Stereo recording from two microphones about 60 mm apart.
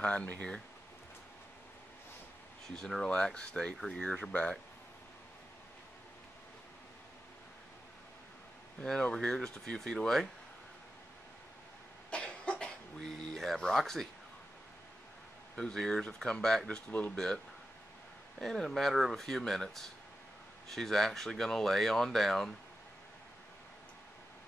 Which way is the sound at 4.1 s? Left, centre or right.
Left.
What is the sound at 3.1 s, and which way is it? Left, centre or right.
Speech, centre.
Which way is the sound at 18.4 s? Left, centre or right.
Centre.